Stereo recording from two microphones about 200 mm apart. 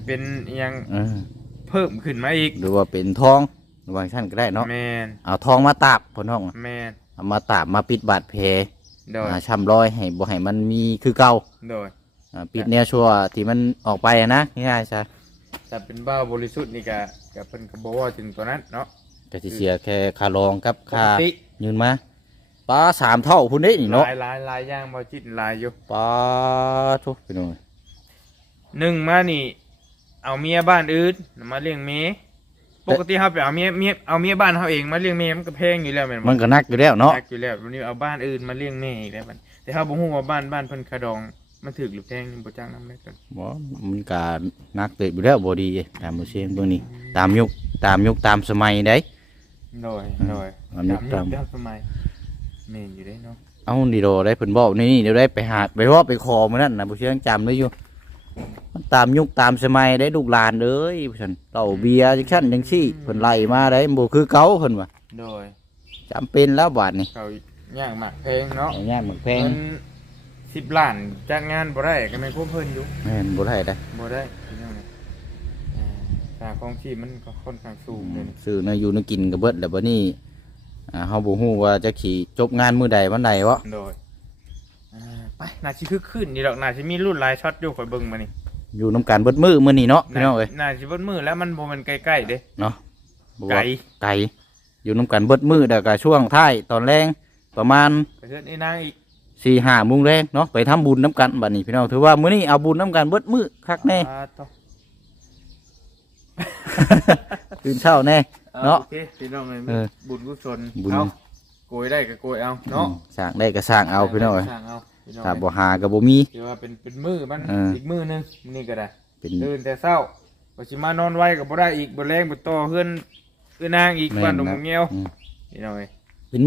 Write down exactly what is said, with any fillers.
เป็นยังเพิ่มขึ้นมาอีกหรือว่าเป็นทองบางท่านก็ได้เนาะแม่นเอาทองมาตาบพ่อน้องแม่นเอามาตาบมาปิดบาดแผลโดยช้ำรอยให้บ่ให้มันมีคือเก่าโดยปิดแนวชั่วที่มันออกไปนะง่ายๆใช่แต่เป็นบ้าบริสุทธิ์นี่ก็กับเป็นกระบอกว่าถึงตัวนั้นเนาะแต่ที่เสียแค่ค่ารองกับค่ายืนมาปลาสามเท่าพุ่นนี้เนาะลายลายลายย่างมาจิตลายอยู่ปลาทุกไปหน่อยหนึ่งมานี่เอาเมียบ้านอื่นมาเลี้ยงเมียปกติเขาไปเอาเมียเมียเอาเมียบ้านเขาเองมาเลี้ยงเมียมันก็แพงอยู่แล้วมันมันก็นักอยู่แล้วเนาะนักอยู่แล้ววันนี้เอาบ้านอื่นมาเลี้ยงเมียอีกแล้วมันแต่เขาบอกว่าบ้านบ้านเพิ่นคาดองมันถือหรือแพงบ่จ้างน้ำได้กันบ่มันก็นักเตะอยู่แล้วบ่ดีตามมือเชียงเบื้องนี้ตามยุคตามยุคตามสมัยได้โดยโดยตามยุคตามสมัยเมนอยู่ได้เนาะเอาดีโดได้เพิ่นบอกนี่เดี๋ยวได้ไปหาไปว่าไปคอมื้อนั้นน่ะบ่เชียงจำได้อยู่มันตามยุคตามสมัยได้ลูกหลานเอ้ยเพิ่นเต่าเบียร์จังซั่นจังซี่เพิ่นไล่มาได้บ่คือเก่าเพิ่นว่าโดยจำเป็นแล้วบาดนี้เขาย่างหมักเพลงเนาะย่างหมักเพลงสิบล้านจากงานบ่ได้ก็ไม่คุ้มเพิ่นอยู่แม่นบ่ได้ได้บ่ได้พี่น้องนี่อ่าค่าของชีพมันก็ค่อนข้างสูงเลยซื้อเนาะอยู่เนาะกินก็เบิดแล้วบัดนี้อ่าเฮาบ่ฮู้ว่าจะขี่จบงานมื้อใดวันใดวะโดยอ่าไปน่าสิคือขึ้นนี่ดอกน่าสิมีรุ่นหลายช็อตอยู่ข่อยเบิ่งมานี่อยู่นำกันเบิดมื้อมื้อนี้เนาะพี่น้องเอ้ยน่าสิเบิดมื้อแล้วมันบ่แม่นใกล้ๆเด้เนาะไกลไกลอยู่นำกันเบิดมื้อแล้วก็ช่วงท้ายตอนแรงประมาณไปเฮ็ดอีนางอีกสี่ห้าโมงแรงเนาะไปทำบุญน้ำกันบัดนี้พี่น้องถือว่ามื้อนี้เอาบุญน้ำกันเบิดมื้อคักแน่ตื่นเช้าแน่เนาะโอเคพี่น้องเลยบุญกุศลเอาโกยได้ก็โกยเอาเนาะสร้างได้ก็สร้างเอาพี่น้องเลยถ้าบ่หาก็บ่มีถือว่าเป็นเป็นมื้อมันอีกมื้อนึงนี่ก็ได้ตื่นแต่เช้าก็สิมานอนไว้ก็บ่ได้อีกบ่แรงบ่ต่อเฮือนคือนางอีกบ้านดงเงี้ยวพี่น้องเลย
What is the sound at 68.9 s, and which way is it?
Speech, 30° left (ahead or behind).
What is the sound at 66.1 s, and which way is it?
Speech, 20° left (ahead or behind).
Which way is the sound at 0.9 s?
15° left (ahead or behind).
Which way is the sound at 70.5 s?
10° right (ahead or behind).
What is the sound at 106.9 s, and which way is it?
Speech, 10° left (ahead or behind).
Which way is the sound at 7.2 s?
15° left (ahead or behind).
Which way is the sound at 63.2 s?
15° left (ahead or behind).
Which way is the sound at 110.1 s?
15° right (ahead or behind).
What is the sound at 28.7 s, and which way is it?
A man's voice, 5° right (ahead or behind).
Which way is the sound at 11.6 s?
5° right (ahead or behind).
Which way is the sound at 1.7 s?
Centre (ahead or behind).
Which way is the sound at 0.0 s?
Centre (ahead or behind).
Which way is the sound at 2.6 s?
15° left (ahead or behind).